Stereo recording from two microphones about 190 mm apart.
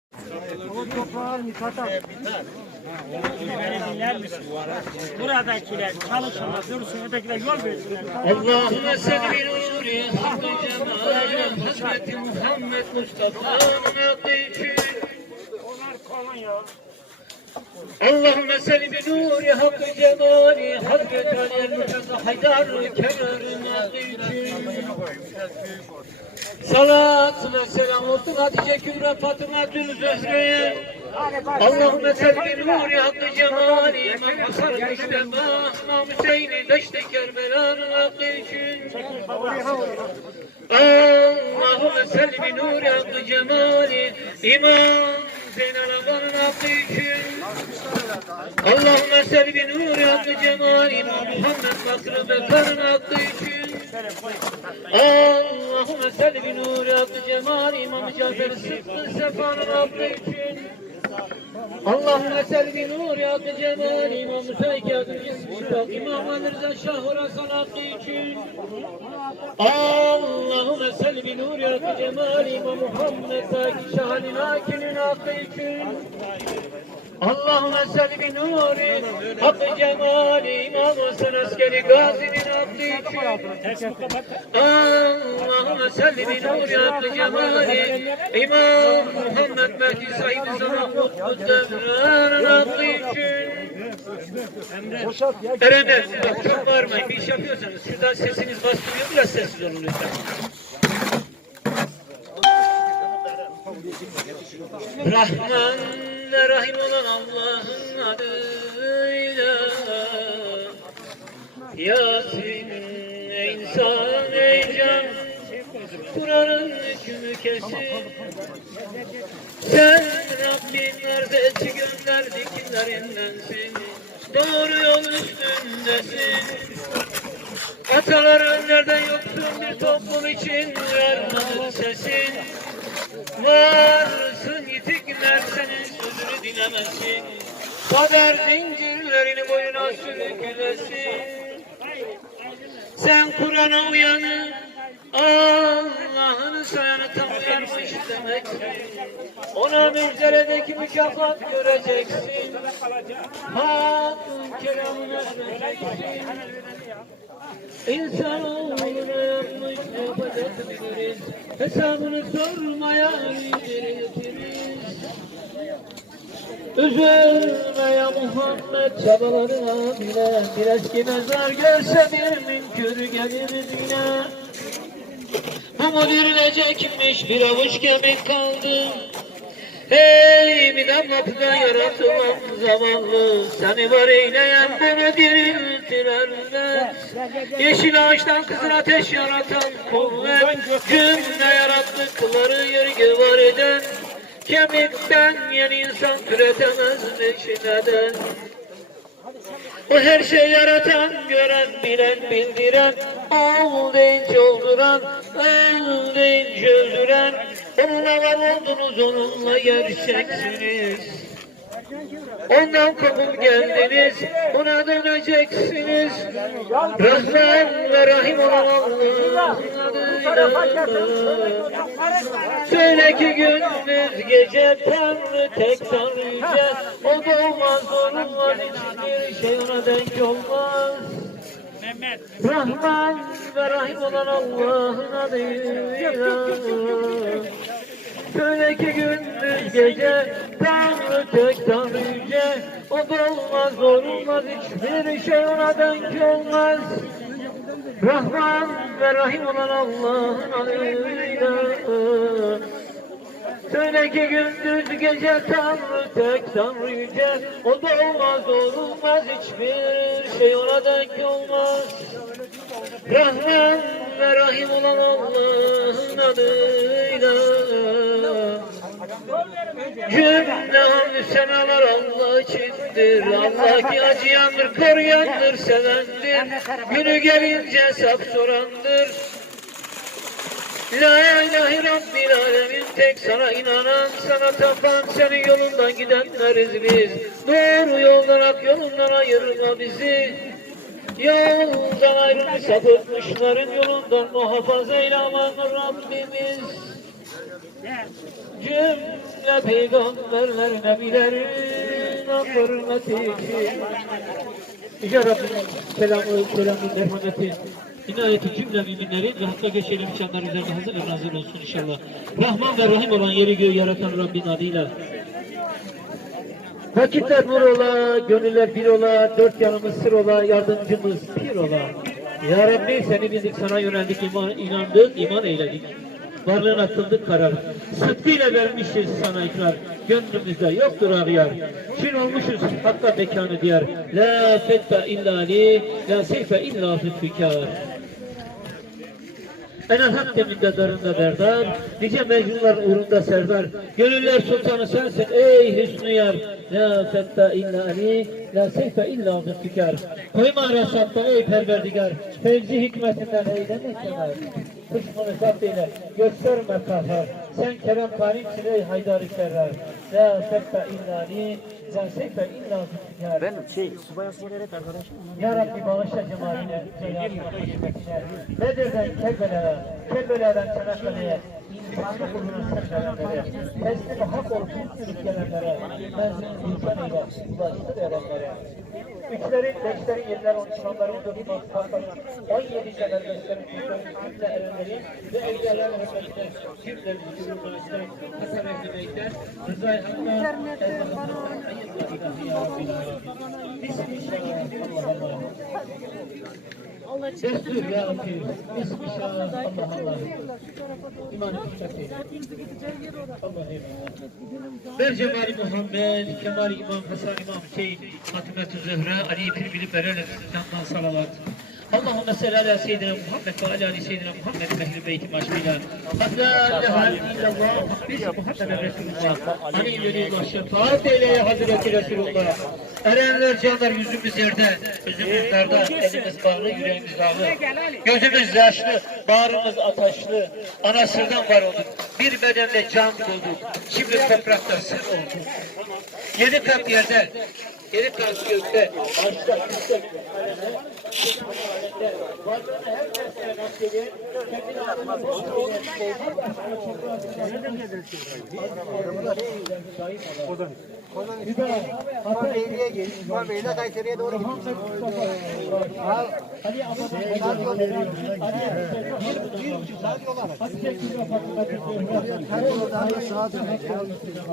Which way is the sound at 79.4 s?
30° left (ahead or behind).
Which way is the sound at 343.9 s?
35° right (ahead or behind).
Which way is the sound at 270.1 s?
55° left (ahead or behind).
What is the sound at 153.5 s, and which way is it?
Speech, 20° left (ahead or behind).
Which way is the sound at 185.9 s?
65° left (ahead or behind).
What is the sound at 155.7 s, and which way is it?
Speech, 20° left (ahead or behind).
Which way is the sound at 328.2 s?
35° right (ahead or behind).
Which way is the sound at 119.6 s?
50° left (ahead or behind).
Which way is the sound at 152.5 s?
50° left (ahead or behind).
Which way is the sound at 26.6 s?
35° left (ahead or behind).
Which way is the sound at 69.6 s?
40° right (ahead or behind).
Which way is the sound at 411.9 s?
50° left (ahead or behind).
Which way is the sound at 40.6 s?
60° left (ahead or behind).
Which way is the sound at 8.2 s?
55° left (ahead or behind).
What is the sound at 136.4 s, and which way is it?
Speech, 35° left (ahead or behind).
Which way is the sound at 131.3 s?
55° left (ahead or behind).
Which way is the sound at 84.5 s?
60° left (ahead or behind).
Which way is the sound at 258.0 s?
15° left (ahead or behind).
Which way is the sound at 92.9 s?
65° left (ahead or behind).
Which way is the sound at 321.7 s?
55° left (ahead or behind).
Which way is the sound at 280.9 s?
55° left (ahead or behind).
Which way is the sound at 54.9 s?
50° left (ahead or behind).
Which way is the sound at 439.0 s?
45° right (ahead or behind).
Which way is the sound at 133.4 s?
55° left (ahead or behind).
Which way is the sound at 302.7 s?
25° left (ahead or behind).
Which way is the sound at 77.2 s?
20° left (ahead or behind).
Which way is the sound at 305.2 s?
30° left (ahead or behind).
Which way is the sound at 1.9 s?
35° left (ahead or behind).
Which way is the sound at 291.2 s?
55° left (ahead or behind).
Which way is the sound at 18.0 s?
60° left (ahead or behind).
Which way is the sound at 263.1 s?
50° left (ahead or behind).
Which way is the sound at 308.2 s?
30° right (ahead or behind).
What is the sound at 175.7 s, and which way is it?
A man's voice, 25° left (ahead or behind).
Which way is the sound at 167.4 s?
25° right (ahead or behind).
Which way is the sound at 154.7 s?
40° left (ahead or behind).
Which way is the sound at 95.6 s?
60° left (ahead or behind).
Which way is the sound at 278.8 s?
55° left (ahead or behind).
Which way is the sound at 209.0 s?
45° left (ahead or behind).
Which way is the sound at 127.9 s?
60° left (ahead or behind).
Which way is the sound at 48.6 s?
60° left (ahead or behind).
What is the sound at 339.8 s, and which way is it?
A man's voice, 15° right (ahead or behind).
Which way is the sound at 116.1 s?
50° left (ahead or behind).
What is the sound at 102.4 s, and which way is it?
Music, 65° left (ahead or behind).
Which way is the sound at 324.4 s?
30° right (ahead or behind).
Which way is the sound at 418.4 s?
55° left (ahead or behind).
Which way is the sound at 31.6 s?
55° left (ahead or behind).